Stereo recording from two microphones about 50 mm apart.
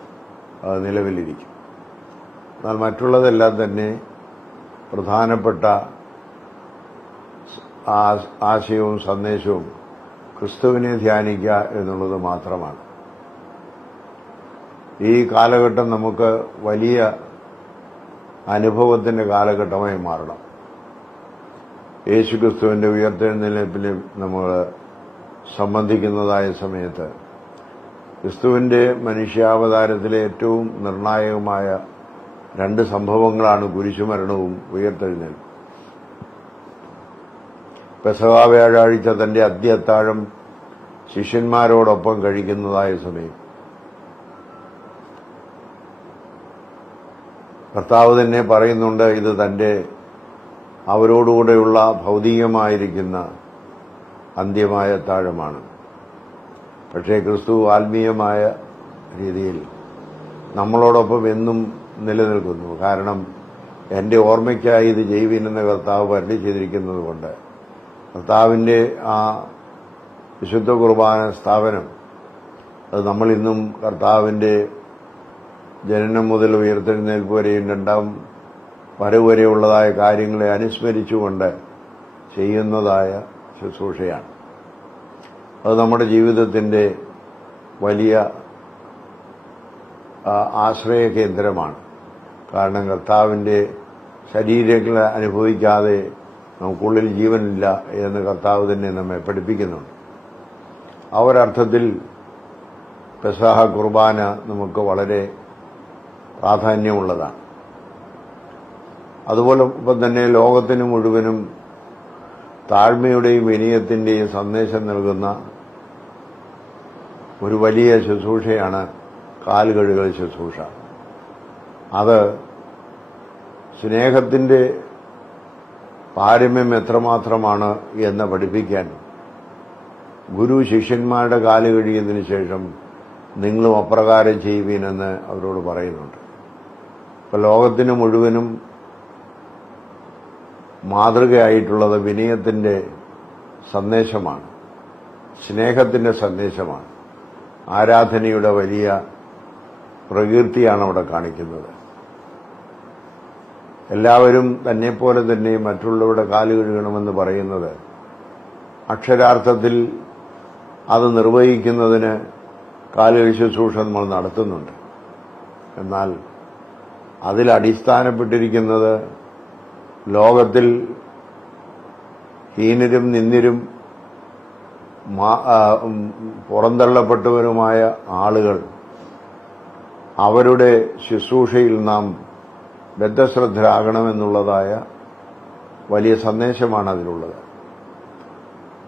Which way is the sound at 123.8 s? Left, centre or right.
Left.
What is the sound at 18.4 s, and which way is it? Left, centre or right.
Speech, left.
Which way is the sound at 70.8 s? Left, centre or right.
Left.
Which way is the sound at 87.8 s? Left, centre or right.
Left.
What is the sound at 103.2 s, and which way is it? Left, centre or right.
A man's voice, left.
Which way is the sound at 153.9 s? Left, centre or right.
Left.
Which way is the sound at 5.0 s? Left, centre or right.
Left.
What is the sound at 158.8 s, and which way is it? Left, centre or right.
A man's voice, left.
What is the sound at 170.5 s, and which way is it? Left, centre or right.
Speech, left.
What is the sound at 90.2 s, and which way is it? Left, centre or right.
Speech, left.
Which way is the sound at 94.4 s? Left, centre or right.
Left.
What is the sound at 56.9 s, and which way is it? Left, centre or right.
A man's voice, left.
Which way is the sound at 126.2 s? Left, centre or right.
Left.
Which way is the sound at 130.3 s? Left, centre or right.
Left.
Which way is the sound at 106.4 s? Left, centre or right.
Left.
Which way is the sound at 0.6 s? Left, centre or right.
Left.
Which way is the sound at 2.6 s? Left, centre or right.
Left.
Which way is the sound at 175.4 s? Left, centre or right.
Left.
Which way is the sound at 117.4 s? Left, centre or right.
Left.